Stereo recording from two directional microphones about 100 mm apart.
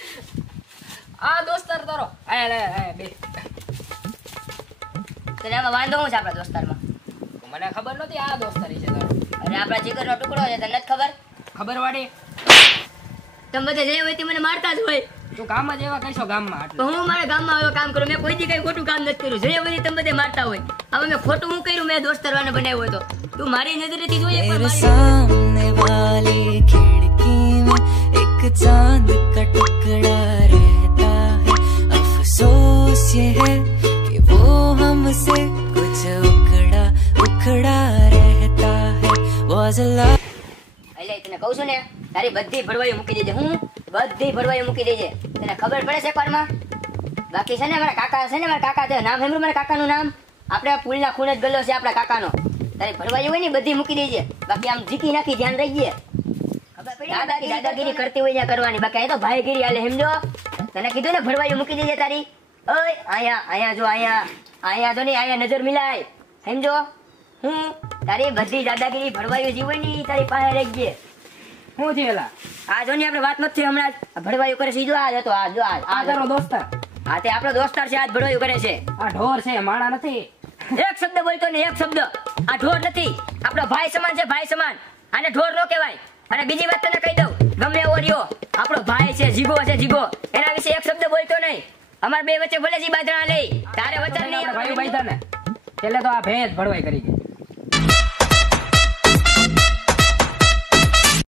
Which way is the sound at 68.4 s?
Centre (ahead or behind).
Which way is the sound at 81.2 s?
20° left (ahead or behind).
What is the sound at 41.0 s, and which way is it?
Speech, 5° left (ahead or behind).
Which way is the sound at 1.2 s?
Centre (ahead or behind).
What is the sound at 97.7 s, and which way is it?
Music, centre (ahead or behind).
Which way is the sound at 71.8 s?
20° left (ahead or behind).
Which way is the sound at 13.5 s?
Centre (ahead or behind).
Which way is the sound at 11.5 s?
5° right (ahead or behind).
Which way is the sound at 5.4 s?
Centre (ahead or behind).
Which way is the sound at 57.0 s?
10° left (ahead or behind).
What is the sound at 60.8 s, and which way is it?
Speech, 15° left (ahead or behind).